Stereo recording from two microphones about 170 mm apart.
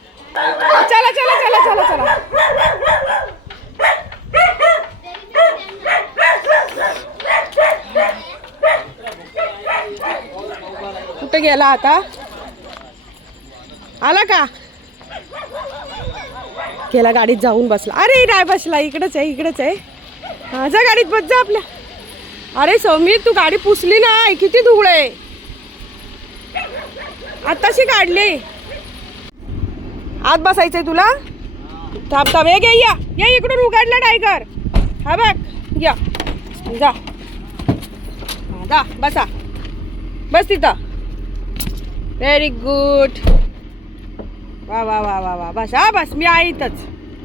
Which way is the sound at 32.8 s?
5° right (ahead or behind).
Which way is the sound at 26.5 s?
70° left (ahead or behind).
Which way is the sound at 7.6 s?
45° left (ahead or behind).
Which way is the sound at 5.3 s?
75° left (ahead or behind).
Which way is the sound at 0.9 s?
5° right (ahead or behind).